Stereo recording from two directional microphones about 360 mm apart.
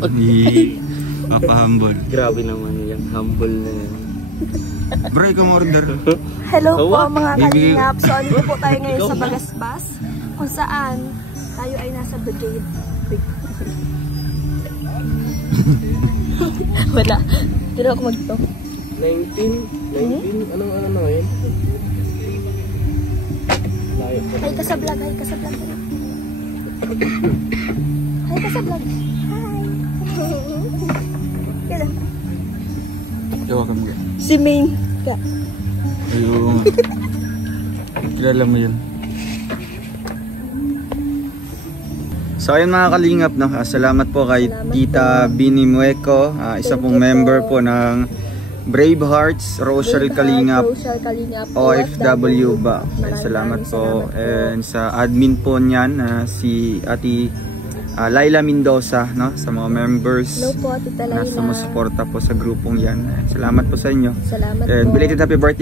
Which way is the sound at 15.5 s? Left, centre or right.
Centre.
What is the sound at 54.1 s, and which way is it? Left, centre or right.
Speech, centre.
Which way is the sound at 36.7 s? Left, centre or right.
Centre.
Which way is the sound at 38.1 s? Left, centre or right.
Centre.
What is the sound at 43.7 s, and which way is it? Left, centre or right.
Speech, centre.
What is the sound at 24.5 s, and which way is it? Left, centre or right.
Speech, centre.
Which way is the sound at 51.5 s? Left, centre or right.
Centre.